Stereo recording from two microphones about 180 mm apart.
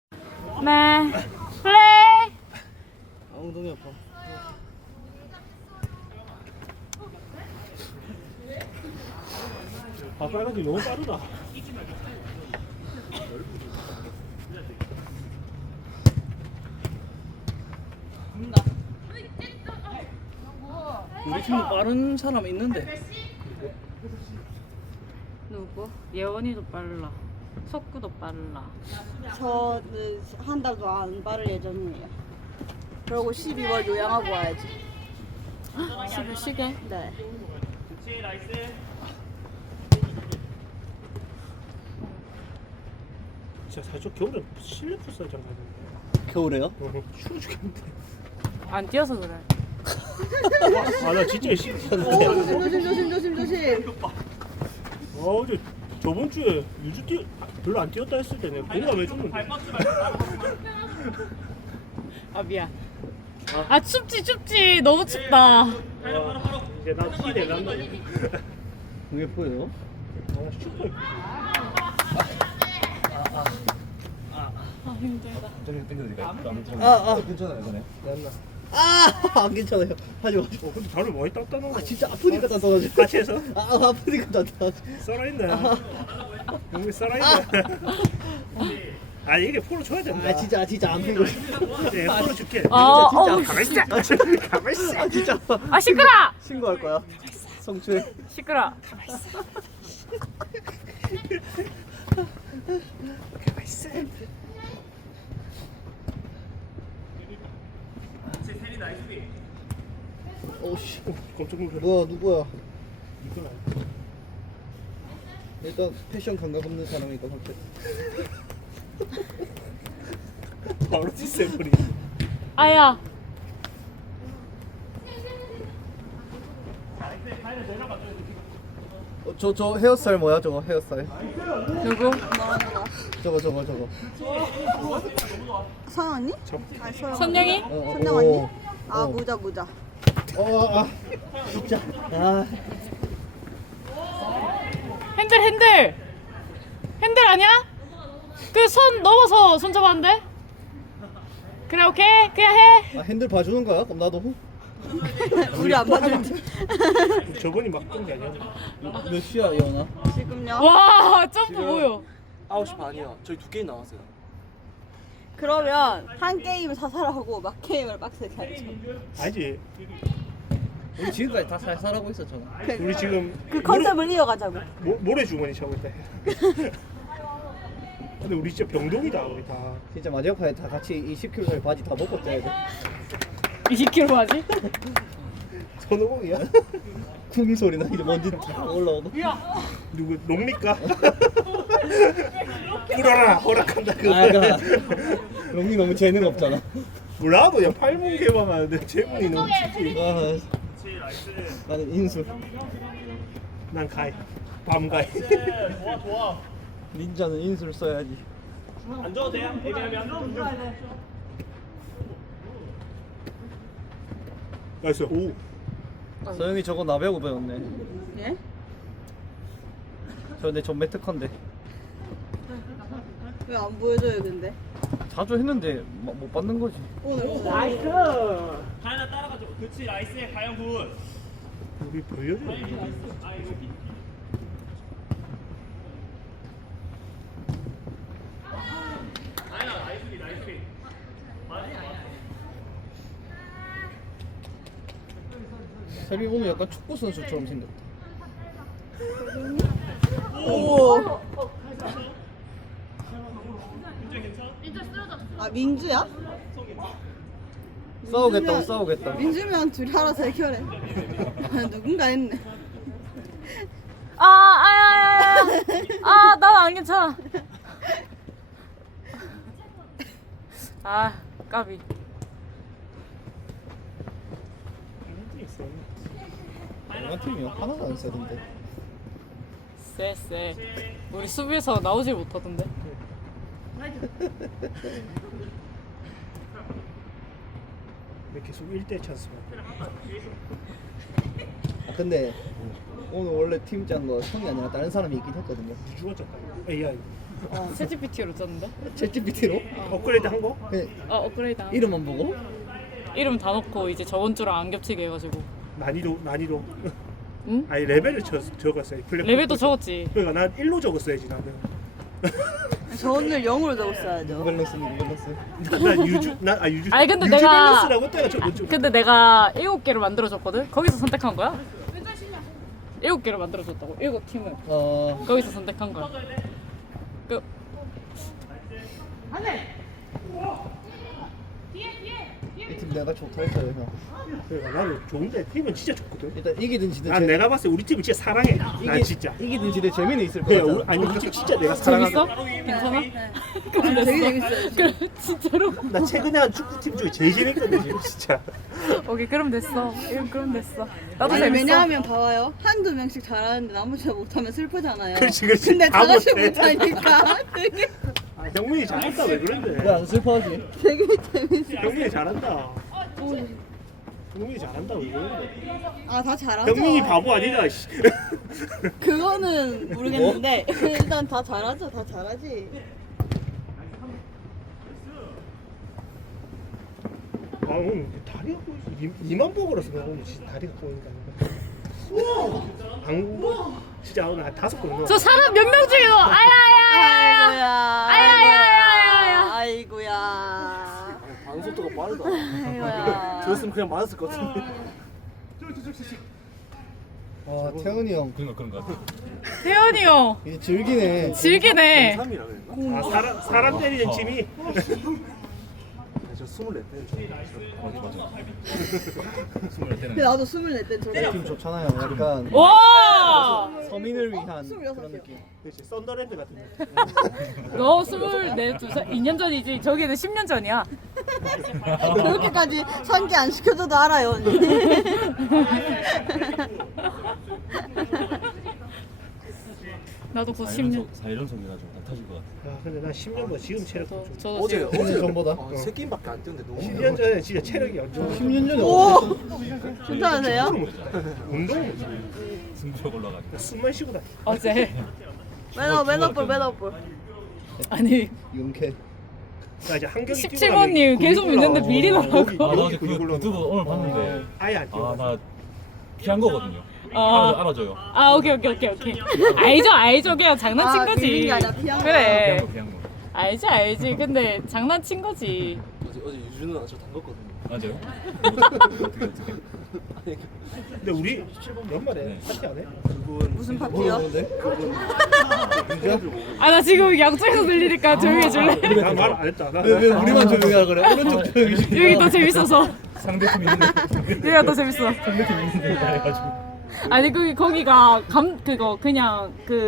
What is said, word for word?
네. 플레이. 아, 엉덩이 아파. 아, 빨간색 너무 빠르다. 우리 팀도 빠른 사람 있는데. 누구? 예원이도 빨라. 석구도 빨라. 저 한 달도 안 빠를 예정이에요. 그리고 십이월 요양하고 와야지. 십일 시계? 네. 그치, 나이스. 진짜 사실 겨울에 실내 풋살장 가야 되는데. 겨울에요? 어, 추워 죽겠는데. 안 뛰어서 그래. 아, 나 진짜 열심히 뛰었는데. 오, 조심 조심 조심 조심 조심. 아, 어제 저번 주에 유주 뛰 별로 안 뛰었다 했을 때 내가 공감해 줬는데. 아, 미안. 아, 아 춥지 춥지. 너무 춥다. 아, 이제 나 티 내란다. 그게 보여요? 아, 슈퍼. 아, 힘들다. 저기 땡겨드릴까요? 아, 아, 괜찮아요, 이거네. 아, 안 괜찮아요. 하지 마시고. 어, 근데 다리 많이 단단하고. 아, 진짜 아프니까 단단하지. 같이 해서? 아, 아 아프니까 단단하지. 살아있네. 여기 살아있네. 아, 이게 포로 줘야 된다. 아, 진짜, 진짜 안 펴고 싶어. 네, 포로 줄게. 아, 진짜, 진짜. 가만히 있어. 아, 진짜. 가만히 있어. 아, 진짜. 아, 시끄러! 신고할 거야. 성추행. 시끄러. 가만히 있어. 가만히 있어. 오씨, 어, 깜짝 놀랐어. 뭐야, 누구야? 이건 아니야. 일단 패션 감각 없는 사람이니까 갑자기. 바로 디셈블이. 아야. 어, 저, 저 헤어스타일 뭐야, 저거 헤어스타일? 누구? 저거, 저거, 저거. 서영 언니? 아, 서영. 선영이? 어, 선영 언니? 어, 아, 어. 모자, 모자. 어, 아, 진짜. 아. 핸들, 핸들. 핸들 아니야? 그 손 넘어서 손 잡았는데? 그래, 오케이. 그냥 해. 아, 핸들 봐주는 거야? 그럼 나도. 우리 안 봐줄지. 저번이 막 끈 게 아니야? 몇 시야, 예원아? 지금요? 와, 점프 뭐요? 아홉 시 반이요. 저희 두 게임 나왔어요. 그러면 한 게임을 사살하고 막 게임을 빡세게 하죠. 아니지. 우리 지금까지 다 살살하고 있었잖아. 그, 우리 지금 그 컨셉을 모래, 이어가자고. 모, 모래주머니 차고 있다. 근데 우리 진짜 병동이다, 우리 다. 진짜 마지막 판에 다 같이 이십 킬로그램짜리 바지 다 먹고 떼야 돼. 이십 킬로그램 바지? 선호공이야? 쿵 소리나 이제 먼지 다 올라오고. 누구 롱니까? 불어라 허락한다 그거. 아, 롱니 너무 재능 없잖아. 몰라, 그냥 팔문 개방하는데 재문이 너무 춥지. 아, 나는 인수. 난 가이. 밤가이. 좋아 좋아. 닌자는 인수를 써야지. 안 줘도 돼요? 애매하면 줘야 돼. 나이스. 오. 서영이 저거 나 배우고 배웠네. 예? 저 근데 전매 특허인데. 왜 안 보여줘요 근데? 자주 했는데 마, 못 받는 거지. 오늘 오늘. 나이스. 하나 따라가죠. 그렇지, 나이스. 가영 굿. 우리 보여줘. 아야, 나이스, 나이스. 맞아, 맞아. 세비 오늘 약간 축구 선수처럼 생겼다. 오. 아, 민주야? 싸우겠다 민준이랑- 싸우겠다 민준이랑 둘이 알아서 해결해. 누군가 했네. 아, 아야야야. 아, 난 안 괜찮아. 아, 까비. 이런 팀이 하나도 안 세던데. 쎄쎄. 우리 수비에서 나오질 못하던데. 왜 계속 일 대 찬스만. 아 근데 오늘 원래 팀 짠 거 형이 아니라 다른 사람이 있긴 했거든요. 누가 짰다? 에이아이. 어, 챗지피티로 짰는데? 챗지피티로? 어. 업그레이드 한 거? 네. 어, 업그레이드 한 거. 이름만 보고? 이름 다 넣고 이제 저번 주랑 안 겹치게 해가지고. 난이도 난이도. 응? 아니 레벨을 저, 적었어요. 레벨도 적었지. 그러니까 난 일로 적었어야지 나는. 저 오늘 영으로 적었어야죠. 밸런스 밸런스. 난 유주 난아 유주. 아니 근데 유주 내가 밸런스라고 때가 저 먼저. 근데 내가 일곱 개를 만들어줬거든. 거기서 선택한 거야? 일곱 개를 만들어줬다고. 일곱 팀을. 어. 거기서 선택한 거야. 그. 안돼. 이 팀 내가 좋다 했어요 형. 그러니까 나는 좋은데 팀은 진짜 좋거든. 일단 이기든 지든. 난 제일... 내가 봤을 때 우리 팀을 진짜 사랑해. 이기, 난 진짜. 이기든 지든 재미는 있을 거야. 우리, 아니 우리 팀 진짜 내가 사랑해. 재밌어? 괜찮아? 네. 그럼 되게 재밌어요. 그래 진짜로? 나 최근에 한 축구팀 중에 제일 재밌거든 지금 진짜. 오케이 그럼 됐어. 그럼 됐어. 나도 아니, 재밌어. 왜냐하면 봐봐요. 한두 명씩 잘하는데 나머지가 못하면 슬프잖아요. 그렇지 그렇지. 근데 다 같이 못하니까 되게. 아 형민이 잘한다 왜 그런데? 왜 안 슬퍼하지? 되게 재밌어. 형민이 잘한다. 형민이 잘한다 왜 그런데? 아 다 잘하죠. 형민이 바보 아니다. 그거는 모르겠는데 일단 다 잘하죠. 다 잘하지. 아 오늘 다리가 보이지? 니만 보고 그랬어. 내가 오늘 진짜 다리가 보인다는 거. 방구 진짜 오늘 한 다섯 번. 저 사람 몇 명 중에 너 아야야야. 아야야야야. 아이고야. 방 속도가 빠르다. 아이고야. 저였으면 그냥 맞았을 것 같은데. 아 태훈이 형. 그런 거 그런 거 같아. 태훈이 형. 이게 즐기네. 즐기네. 아 사람 사람 때리는 팀이. 저 스물네 대. 맞아 맞아. 스물네 대는. 나도 스물네 대 저거. 팀 좋잖아요. 약간. 와. 서민을 위한 어? 그런 느낌. 그렇지 썬더랜드 같은 느낌. 너 스물네 두 살 이 년 전이지. 저기는 십 년 전이야. 그렇게까지 상기 안 시켜줘도 알아요 언니. 나도 곧 십 년. 사 연속이라서 다 터질 것 같아. 아 근데 나 십 년보다 지금 체력 좀. 어제 어제 전보다. 어, 세 게임밖에 안 뛰는데 너무. 십 년 전에 진짜 체력이 안 좋아. 십 년 전에. 오. 괜찮으세요? 운동. 승부욕 올라가니까. 숨만 쉬고 다. 어제. 매너 매너볼 매너볼. 아니. 용케. 나 이제 한경이 십칠 번님 계속 믿는데 밀리더라고. 아 나 어제 그 유튜브 오늘 봤는데. 아예 안 뛰어. 아 나 피한 거거든요. 어. 알아, 알아줘요. 아 오케이 오케이 오케이 오케이. 알죠 알죠 그냥 장난친 아, 거지. 그래. 피한 거, 피한 거. 알지 알지. 근데 장난친 거지. 어제 어제 유준은 저 담궜거든요. 맞아요? 어떻게 어떻게? 근데 우리 연말에 네. 파티 안 해? 그분 무슨 파티요? 그분 아 나 지금 양쪽에서 들리니까 조용히 해줄래? 나 말 안 했다. 왜, 왜 우리만 조용히 하라 그래? 오른쪽 조용히 시켜. 여기 더 재밌어서. 상대팀 있는데. 여기가 더 재밌어. 상대팀 있는데 해가지고. 아니 그 거기가 감 그거 그냥 그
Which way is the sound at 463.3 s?
25° left (ahead or behind).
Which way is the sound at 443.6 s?
60° left (ahead or behind).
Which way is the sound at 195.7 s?
40° left (ahead or behind).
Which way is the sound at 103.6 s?
60° left (ahead or behind).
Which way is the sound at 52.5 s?
60° right (ahead or behind).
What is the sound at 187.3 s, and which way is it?
Speech, 55° left (ahead or behind).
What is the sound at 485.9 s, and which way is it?
Speech, 55° right (ahead or behind).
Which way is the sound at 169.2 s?
45° left (ahead or behind).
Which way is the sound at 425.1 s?
50° left (ahead or behind).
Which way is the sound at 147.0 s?
40° left (ahead or behind).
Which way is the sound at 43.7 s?
35° left (ahead or behind).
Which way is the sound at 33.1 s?
25° right (ahead or behind).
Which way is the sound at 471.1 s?
70° left (ahead or behind).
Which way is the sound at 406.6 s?
20° right (ahead or behind).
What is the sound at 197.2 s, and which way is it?
Speech, 60° left (ahead or behind).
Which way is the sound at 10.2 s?
35° left (ahead or behind).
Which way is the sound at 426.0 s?
5° right (ahead or behind).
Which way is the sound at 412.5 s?
35° right (ahead or behind).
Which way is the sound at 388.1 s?
50° left (ahead or behind).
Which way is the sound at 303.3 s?
35° left (ahead or behind).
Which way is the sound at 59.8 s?
65° left (ahead or behind).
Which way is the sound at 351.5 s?
55° right (ahead or behind).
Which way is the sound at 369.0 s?
30° right (ahead or behind).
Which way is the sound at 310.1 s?
60° left (ahead or behind).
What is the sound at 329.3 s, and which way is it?
Speech, 20° right (ahead or behind).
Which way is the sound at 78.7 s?
50° left (ahead or behind).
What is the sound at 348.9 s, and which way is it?
Speech, 10° right (ahead or behind).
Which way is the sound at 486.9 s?
20° right (ahead or behind).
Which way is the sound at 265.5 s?
45° right (ahead or behind).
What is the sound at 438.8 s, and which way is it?
Speech, 5° right (ahead or behind).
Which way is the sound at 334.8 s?
60° left (ahead or behind).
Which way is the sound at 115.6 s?
50° left (ahead or behind).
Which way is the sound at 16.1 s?
25° left (ahead or behind).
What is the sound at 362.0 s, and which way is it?
Speech, 65° left (ahead or behind).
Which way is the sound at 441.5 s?
60° left (ahead or behind).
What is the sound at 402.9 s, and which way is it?
A man's voice, 55° left (ahead or behind).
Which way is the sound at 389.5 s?
5° right (ahead or behind).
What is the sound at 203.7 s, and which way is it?
Speech, 65° left (ahead or behind).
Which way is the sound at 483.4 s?
55° right (ahead or behind).